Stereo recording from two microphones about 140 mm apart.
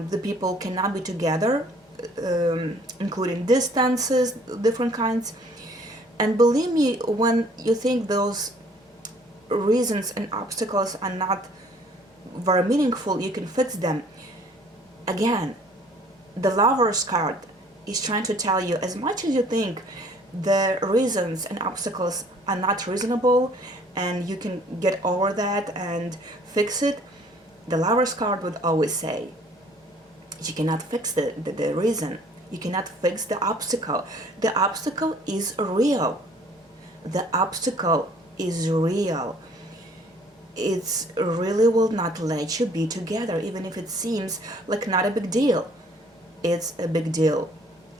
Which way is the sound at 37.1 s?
25° right (ahead or behind).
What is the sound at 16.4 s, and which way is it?
Speech, 25° right (ahead or behind).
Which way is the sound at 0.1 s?
25° right (ahead or behind).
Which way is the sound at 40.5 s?
25° right (ahead or behind).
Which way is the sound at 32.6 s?
25° right (ahead or behind).